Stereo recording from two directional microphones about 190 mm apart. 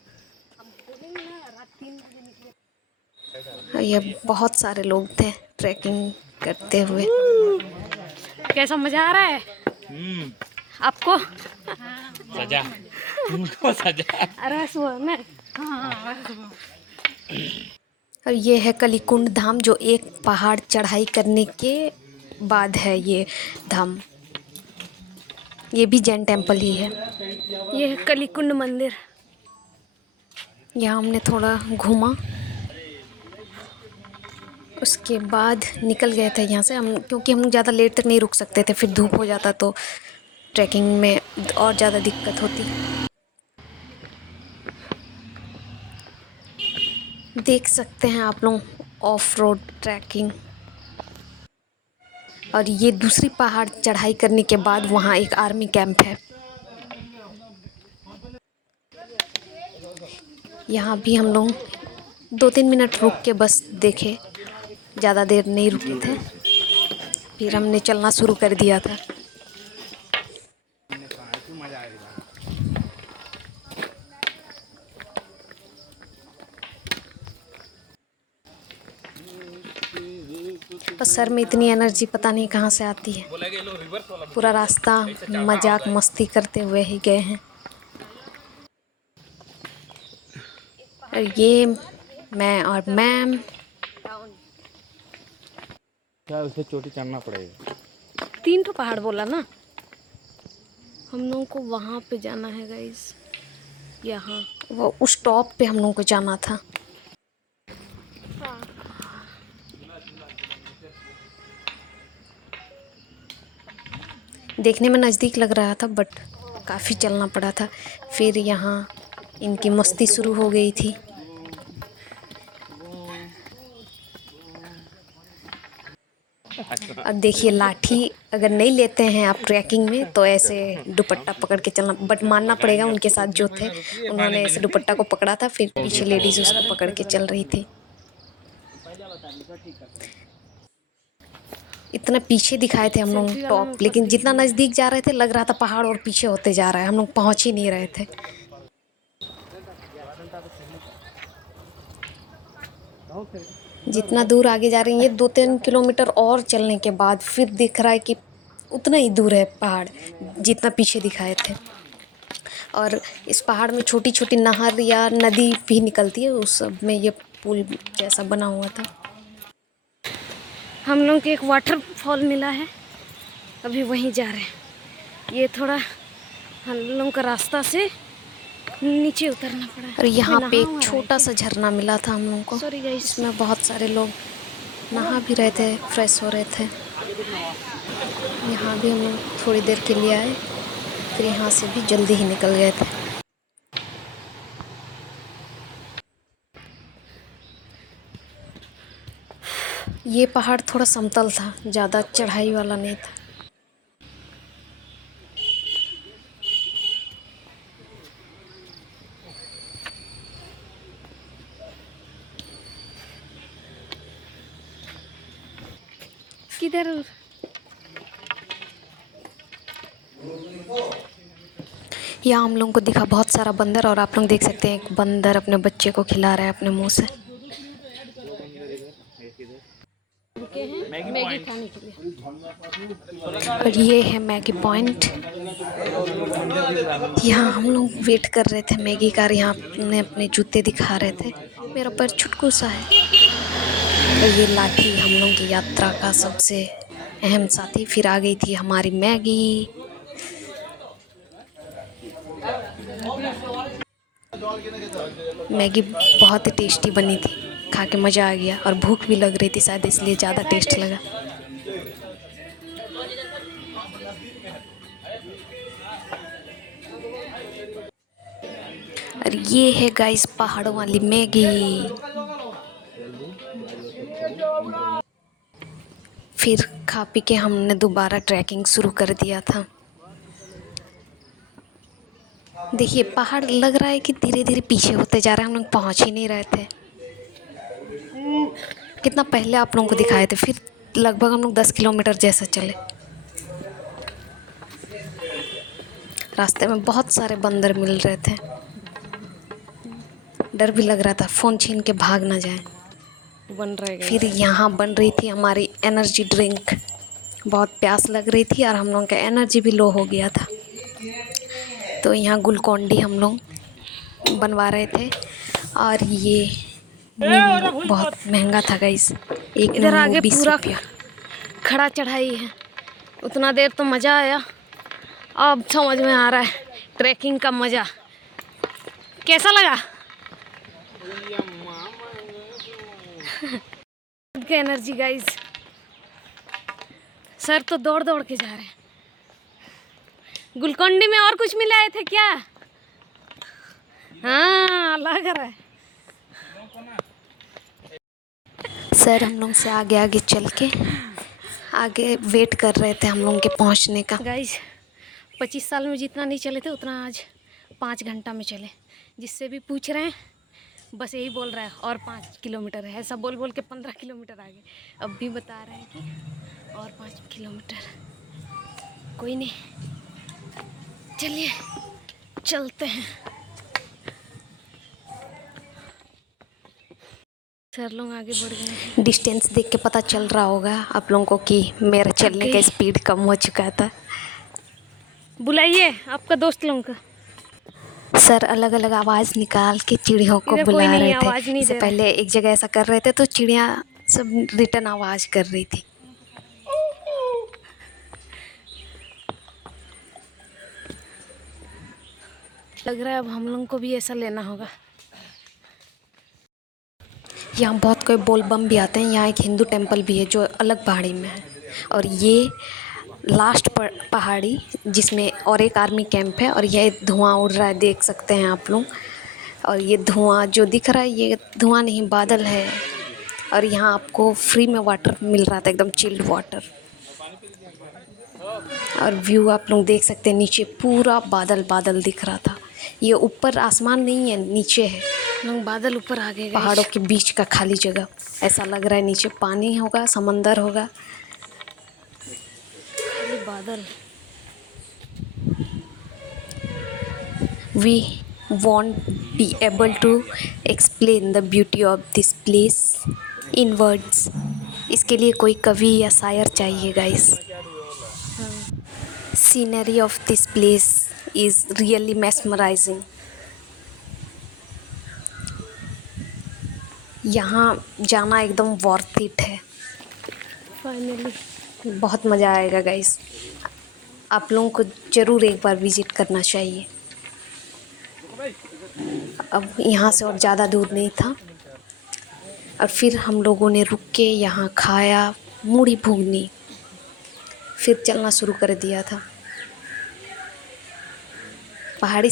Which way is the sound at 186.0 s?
45° left (ahead or behind).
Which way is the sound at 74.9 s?
70° right (ahead or behind).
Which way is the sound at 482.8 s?
40° left (ahead or behind).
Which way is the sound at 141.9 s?
45° left (ahead or behind).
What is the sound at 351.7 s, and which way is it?
A woman's voice, 55° left (ahead or behind).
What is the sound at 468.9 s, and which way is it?
A woman's voice, 55° left (ahead or behind).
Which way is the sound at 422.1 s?
50° left (ahead or behind).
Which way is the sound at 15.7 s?
5° left (ahead or behind).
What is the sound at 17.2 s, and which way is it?
Speech, 35° left (ahead or behind).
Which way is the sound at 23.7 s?
50° left (ahead or behind).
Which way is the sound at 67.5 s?
55° left (ahead or behind).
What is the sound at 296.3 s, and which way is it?
A woman's voice, 50° left (ahead or behind).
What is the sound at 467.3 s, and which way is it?
A woman's voice, 50° left (ahead or behind).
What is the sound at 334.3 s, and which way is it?
Speech, 10° right (ahead or behind).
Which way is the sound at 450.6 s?
50° left (ahead or behind).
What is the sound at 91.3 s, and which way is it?
A woman's voice, 50° left (ahead or behind).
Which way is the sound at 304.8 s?
55° left (ahead or behind).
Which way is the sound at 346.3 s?
10° right (ahead or behind).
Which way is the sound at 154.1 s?
40° left (ahead or behind).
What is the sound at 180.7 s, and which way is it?
A woman's voice, 50° left (ahead or behind).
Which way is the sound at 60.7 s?
50° left (ahead or behind).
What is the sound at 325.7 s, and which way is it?
A woman's voice, 25° left (ahead or behind).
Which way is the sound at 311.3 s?
55° left (ahead or behind).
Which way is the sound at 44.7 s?
55° right (ahead or behind).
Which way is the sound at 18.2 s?
50° left (ahead or behind).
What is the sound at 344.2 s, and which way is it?
Speech, 5° right (ahead or behind).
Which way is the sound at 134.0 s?
70° left (ahead or behind).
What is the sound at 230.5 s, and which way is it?
Music, 25° left (ahead or behind).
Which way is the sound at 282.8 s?
50° left (ahead or behind).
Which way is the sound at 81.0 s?
45° left (ahead or behind).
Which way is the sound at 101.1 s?
5° right (ahead or behind).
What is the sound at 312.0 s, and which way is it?
Speech, 55° left (ahead or behind).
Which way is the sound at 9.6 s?
15° left (ahead or behind).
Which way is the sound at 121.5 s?
20° right (ahead or behind).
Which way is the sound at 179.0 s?
Centre (ahead or behind).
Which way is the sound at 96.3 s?
40° right (ahead or behind).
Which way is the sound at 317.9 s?
55° left (ahead or behind).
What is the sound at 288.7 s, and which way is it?
Speech, 55° left (ahead or behind).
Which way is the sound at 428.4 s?
20° left (ahead or behind).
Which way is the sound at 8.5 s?
5° right (ahead or behind).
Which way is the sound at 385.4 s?
10° left (ahead or behind).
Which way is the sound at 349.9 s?
60° left (ahead or behind).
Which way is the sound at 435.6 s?
Centre (ahead or behind).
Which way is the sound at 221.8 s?
55° left (ahead or behind).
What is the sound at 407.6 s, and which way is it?
A woman's voice, 50° left (ahead or behind).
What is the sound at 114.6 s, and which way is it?
A woman's voice, 45° left (ahead or behind).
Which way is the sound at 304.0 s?
55° left (ahead or behind).